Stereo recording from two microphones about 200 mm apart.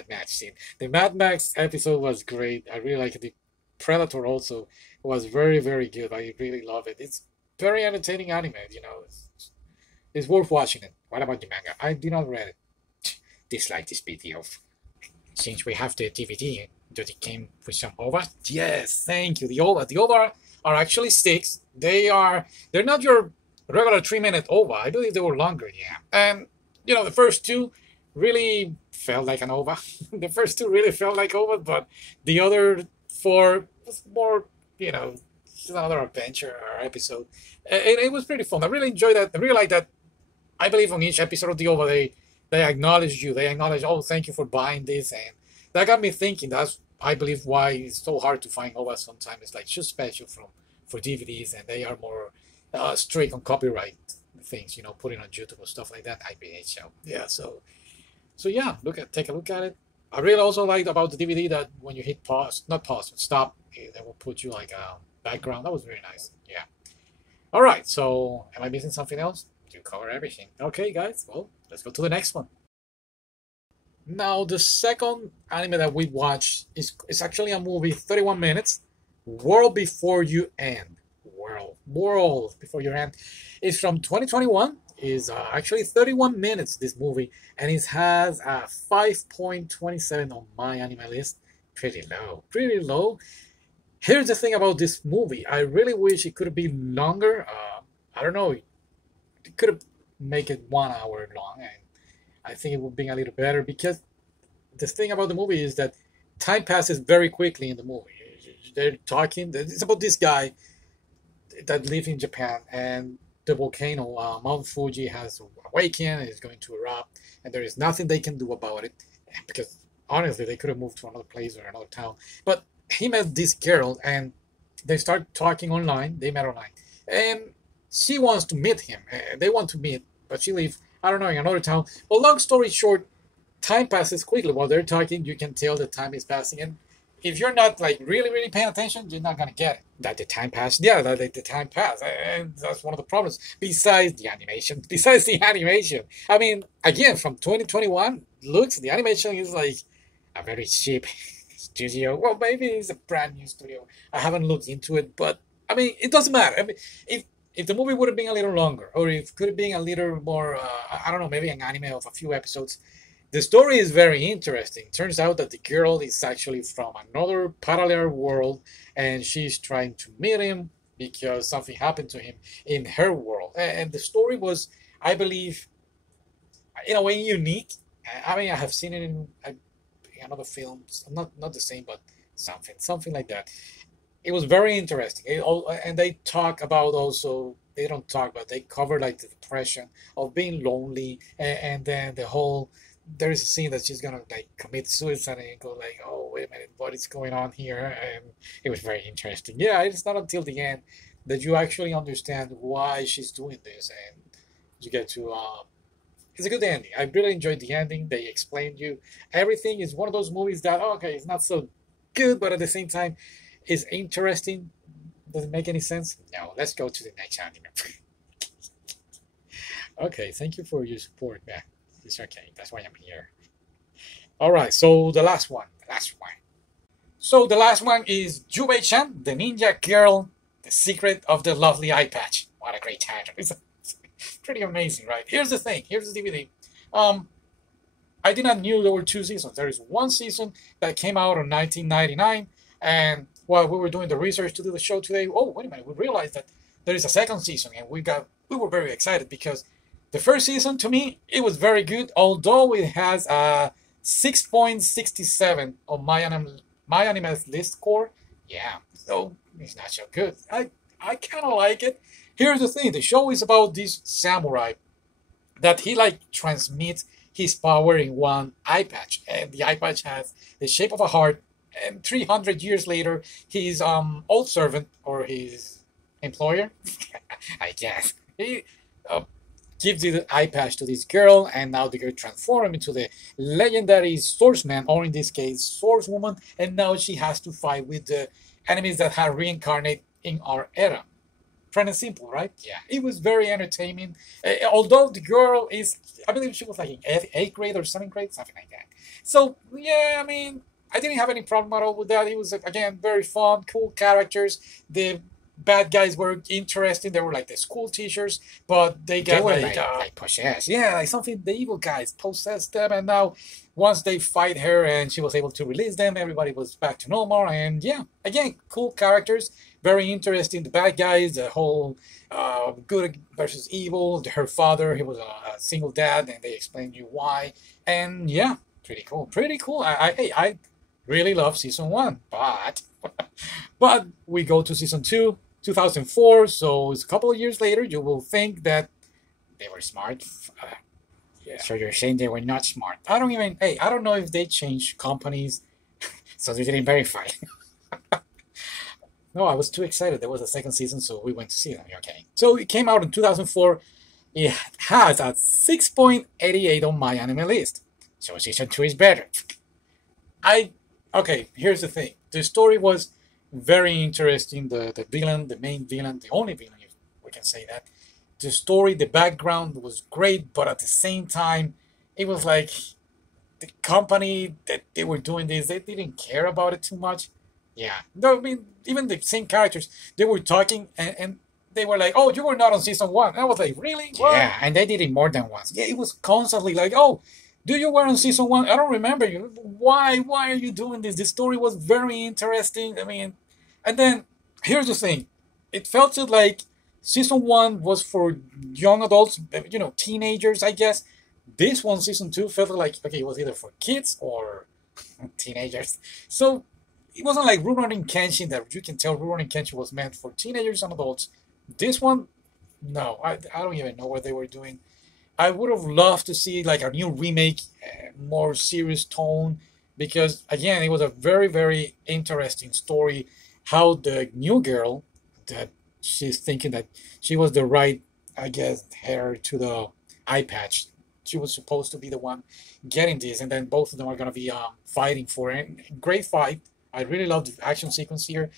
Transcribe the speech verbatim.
match scene. The Mad Max episode was great. I really like it. The Predator also was very, very good. I really love it. It's very entertaining anime, you know. It's, it's worth watching it. What about the manga? I did not read it. Dislike this video. Since we have the D V D, does it came with some O V A? Yes, thank you. The O V A. The O V A are actually sticks. They are, they're not your regular three minute O V A. I believe they were longer, yeah. And, you know, the first two really felt like an O V A. The first two really felt like O V A, but the other four was more, you know, another adventure or episode. It, it was pretty fun. I really enjoyed that. I really like that. I believe on each episode of the O V A, they, they acknowledge you. They acknowledge, oh, thank you for buying this. And that got me thinking. That's, I believe, why it's so hard to find O V As sometimes. It's like just special from for D V Ds, and they are more uh, strict on copyright things, you know, putting on YouTube or stuff like that. I B H, so yeah, so so yeah, look at take a look at it. I really also liked about the D V D that when you hit pause, not pause, but stop, that will put you like a background. That was very nice. Yeah. All right. So am I missing something else? You cover everything. Okay, guys. Well, let's go to the next one. Now, the second anime that we watched is, is actually a movie, thirty-one minutes, World Before You End. World. World Before You End. It's from twenty twenty-one. It's uh, actually thirty-one minutes, this movie, and it has a five point two seven on my anime list. Pretty low. Pretty low. Here's the thing about this movie. I really wish it could have been longer. Uh, I don't know. It could have made it one hour long, and I think it would be a little better, because the thing about the movie is that time passes very quickly in the movie. They're talking, it's about this guy that lives in Japan, and the volcano, uh, Mount Fuji, has awakened and is going to erupt, and there is nothing they can do about it, because honestly, they could have moved to another place or another town. But he met this girl, and they start talking online. They met online, and she wants to meet him. They want to meet, but she lives, I don't know, in another town. But long story short, time passes quickly. While they're talking, you can tell the time is passing. And if you're not like really, really paying attention, you're not going to get it. That the time passed. Yeah, that the time passed. And that's one of the problems. Besides the animation. Besides the animation. I mean, again, from twenty twenty-one, looks, the animation is like a very cheap studio. Well, maybe it's a brand new studio. I haven't looked into it, but I mean, it doesn't matter. I mean, if If the movie would have been a little longer, or if it could have been a little more, uh, I don't know, maybe an anime of a few episodes. The story is very interesting. Turns out that the girl is actually from another parallel world, and she's trying to meet him because something happened to him in her world. And the story was, I believe, in a way unique. I mean, I have seen it in, in other films, not not the same, but something, something like that. It was very interesting, it, and they talk about also, they don't talk, but they cover like the depression of being lonely, and, and then the whole, there is a scene that she's gonna like commit suicide, and you go like, oh, wait a minute, what is going on here? And it was very interesting. Yeah, it's not until the end that you actually understand why she's doing this, and you get to, uh, it's a good ending. I really enjoyed the ending. They explained you everything. It's one of those movies that, oh, okay, it's not so good, but at the same time, is interesting. Does it make any sense? No, let's go to the next anime. Okay, thank you for your support, man. It's okay, that's why I'm here. All right, so the last one, the last one. So the last one is Yubei-chan, the ninja girl, the secret of the lovely eye patch. What a great title. It's pretty amazing, right? Here's the thing. Here's the D V D. Um, I did not know there were two seasons. There is one season that came out in nineteen ninety-nine, and while we were doing the research to do the show today, oh, wait a minute, we realized that there is a second season, and we got we were very excited because the first season, to me, it was very good, although it has a six point six seven on my anim my anime's list score. Yeah, so it's not so good. I I kind of like it. Here's the thing: the show is about this samurai that he like transmits his power in one eye patch, and the eye patch has the shape of a heart. And three hundred years later, his um old servant or his employer, I guess, he uh, gives the eye patch to this girl, and now the girl transforms into the legendary swordsman, or in this case, swordswoman, and now she has to fight with the enemies that have reincarnated in our era. Plain and simple, right? Yeah, it was very entertaining. Uh, although the girl is, I believe she was like in eighth grade or seventh grade, something like that. So yeah, I mean, I didn't have any problem at all with that. It was, again, very fun, cool characters. The bad guys were interesting. They were like the school teachers, but they got they were like, like, uh, like possessed. Yeah, like something, the evil guys possessed them, and now once they fight her and she was able to release them, everybody was back to normal. And yeah, again, cool characters, very interesting. The bad guys, the whole uh, good versus evil. Her father, he was a, a single dad, and they explained you why. And yeah, pretty cool, pretty cool. I, I hey, I really love season one, but but we go to season two, two thousand four. So it's a couple of years later. You will think that they were smart. Uh, yeah. So you're saying they were not smart? I don't even. Hey, I don't know if they changed companies, so they didn't verify. No, I was too excited. There was a second season, so we went to see them. Okay. So it came out in two thousand four. It has a six point eight eight on my anime list. So season two is better. I okay. Here's the thing. The story was very interesting. The the villain, the main villain, the only villain, if we can say that. The story, the background was great, but at the same time, it was like the company that they were doing this, they didn't care about it too much. Yeah, no, I mean, even the same characters, they were talking and, and they were like, "Oh, you were not on season one." And I was like, "Really?" What? Yeah, and they did it more than once. Yeah, it was constantly like, "Oh, do you were on season one? I don't remember you. Why? Why are you doing this?" The story was very interesting. I mean, and then here's the thing: it felt like season one was for young adults, you know, teenagers, I guess. This one, season two, felt like okay, it was either for kids or teenagers. So it wasn't like Rurouni Kenshin that you can tell Rurouni Kenshin was meant for teenagers and adults. This one, no, I, I don't even know what they were doing. I would have loved to see like a new remake, uh, more serious tone, because again, it was a very, very interesting story. How the new girl, that she's thinking that she was the right, I guess, heir to the eye patch. She was supposed to be the one getting this, and then both of them are going to be um, fighting for it. Great fight. I really love the action sequence here.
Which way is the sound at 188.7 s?
10° right (ahead or behind).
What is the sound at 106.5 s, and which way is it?
Speech, 15° right (ahead or behind).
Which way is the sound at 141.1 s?
10° right (ahead or behind).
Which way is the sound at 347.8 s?
5° right (ahead or behind).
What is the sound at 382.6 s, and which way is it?
Speech, 5° right (ahead or behind).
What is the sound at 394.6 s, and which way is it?
Speech, 5° right (ahead or behind).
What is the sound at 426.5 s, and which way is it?
Speech, 15° right (ahead or behind).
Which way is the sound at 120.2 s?
70° left (ahead or behind).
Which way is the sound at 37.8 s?
5° right (ahead or behind).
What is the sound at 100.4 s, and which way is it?
Speech, 10° right (ahead or behind).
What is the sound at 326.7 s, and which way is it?
Speech, 5° right (ahead or behind).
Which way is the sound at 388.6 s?
10° right (ahead or behind).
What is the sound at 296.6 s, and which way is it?
Speech, 5° left (ahead or behind).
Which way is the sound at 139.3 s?
15° right (ahead or behind).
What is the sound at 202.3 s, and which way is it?
Speech, 10° right (ahead or behind).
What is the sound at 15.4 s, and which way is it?
Speech, 5° right (ahead or behind).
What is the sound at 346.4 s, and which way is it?
A man's voice, 10° right (ahead or behind).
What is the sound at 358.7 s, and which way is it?
A man's voice, 15° right (ahead or behind).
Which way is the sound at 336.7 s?
15° right (ahead or behind).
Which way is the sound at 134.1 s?
15° right (ahead or behind).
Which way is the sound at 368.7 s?
15° right (ahead or behind).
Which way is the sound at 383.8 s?
10° left (ahead or behind).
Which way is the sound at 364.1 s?
10° right (ahead or behind).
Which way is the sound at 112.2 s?
5° left (ahead or behind).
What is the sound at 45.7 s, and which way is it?
Speech, 5° right (ahead or behind).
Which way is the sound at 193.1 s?
50° left (ahead or behind).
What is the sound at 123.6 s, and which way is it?
Speech, 15° right (ahead or behind).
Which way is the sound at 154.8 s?
55° left (ahead or behind).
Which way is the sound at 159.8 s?
5° right (ahead or behind).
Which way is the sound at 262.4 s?
25° right (ahead or behind).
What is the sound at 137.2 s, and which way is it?
Speech, 5° right (ahead or behind).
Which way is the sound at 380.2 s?
10° right (ahead or behind).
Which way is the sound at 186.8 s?
15° right (ahead or behind).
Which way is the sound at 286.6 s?
5° right (ahead or behind).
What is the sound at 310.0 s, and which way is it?
Speech, 10° right (ahead or behind).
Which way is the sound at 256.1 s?
Centre (ahead or behind).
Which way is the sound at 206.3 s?
65° left (ahead or behind).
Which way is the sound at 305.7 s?
5° left (ahead or behind).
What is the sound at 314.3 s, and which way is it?
Speech, 5° right (ahead or behind).